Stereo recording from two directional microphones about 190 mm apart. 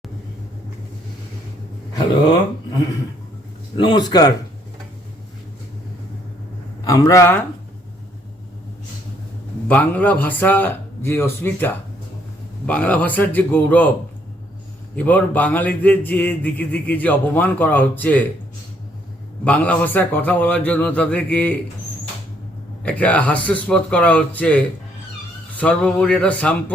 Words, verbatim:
Hello, নমস্কার। আমরা বাংলা ভাষা যে অস্মিতা, বাংলা ভাষার যে গৌরব, এবার বাঙালিদের যে দিকে দিকে যে অপমান করা হচ্ছে, বাংলা ভাষায় কথা বলার জন্য তাদেরকে একটা হাস্যাস্পদ করা হচ্ছে, সর্বোপরি একটা সাম্প্রদায়িক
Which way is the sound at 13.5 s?
10° left (ahead or behind).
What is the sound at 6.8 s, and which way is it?
A man's voice, 15° left (ahead or behind).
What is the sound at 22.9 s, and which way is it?
A man's voice, 5° left (ahead or behind).